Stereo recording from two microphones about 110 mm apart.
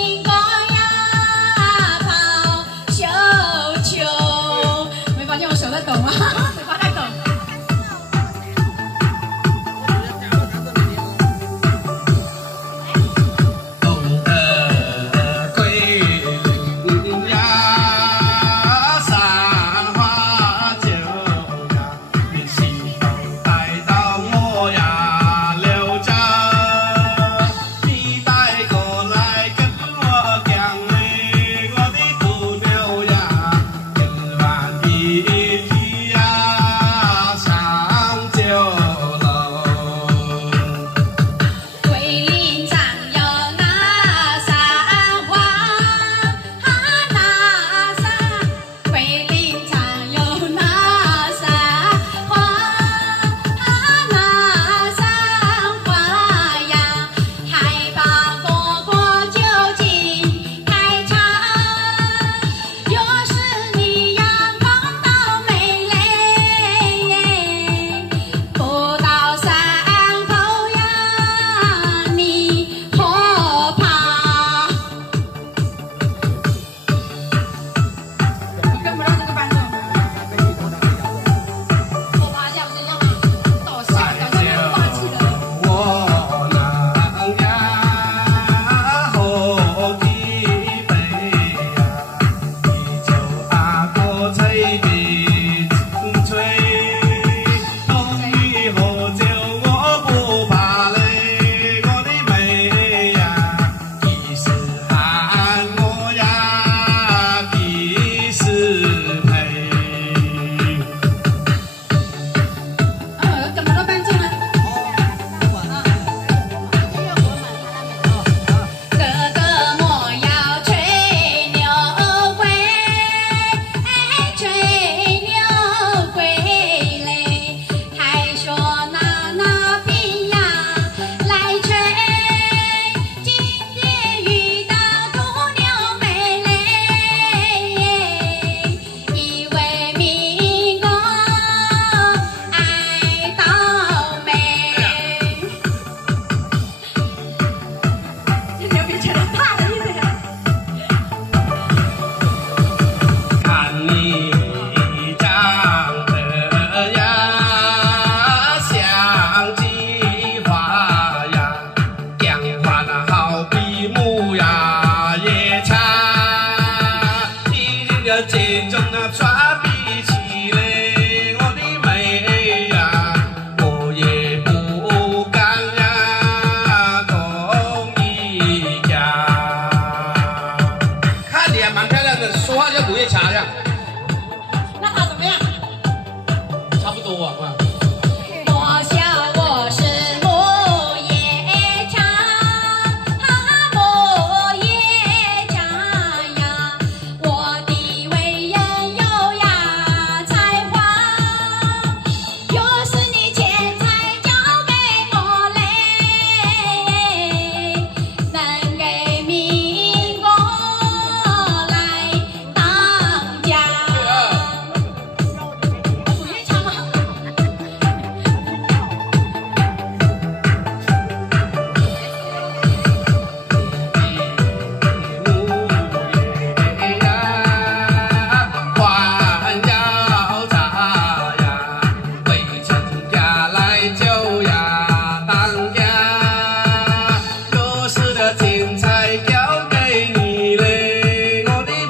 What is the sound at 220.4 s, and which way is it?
Music, 20° right (ahead or behind).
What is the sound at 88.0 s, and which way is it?
Music, 30° left (ahead or behind).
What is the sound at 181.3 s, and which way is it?
Music, 25° right (ahead or behind).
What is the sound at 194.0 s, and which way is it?
Music, 50° right (ahead or behind).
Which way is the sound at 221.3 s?
Centre (ahead or behind).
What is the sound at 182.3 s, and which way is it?
Music, 50° right (ahead or behind).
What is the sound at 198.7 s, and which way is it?
Music, 50° right (ahead or behind).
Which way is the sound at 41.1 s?
45° right (ahead or behind).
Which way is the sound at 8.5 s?
25° left (ahead or behind).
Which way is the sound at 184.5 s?
60° right (ahead or behind).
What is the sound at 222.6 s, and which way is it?
Music, 20° left (ahead or behind).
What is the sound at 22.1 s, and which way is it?
Music, 25° left (ahead or behind).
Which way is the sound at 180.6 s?
15° right (ahead or behind).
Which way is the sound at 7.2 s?
10° left (ahead or behind).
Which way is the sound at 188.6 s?
55° right (ahead or behind).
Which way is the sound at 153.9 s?
20° left (ahead or behind).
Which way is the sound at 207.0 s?
55° right (ahead or behind).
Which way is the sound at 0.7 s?
45° right (ahead or behind).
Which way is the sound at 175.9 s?
15° left (ahead or behind).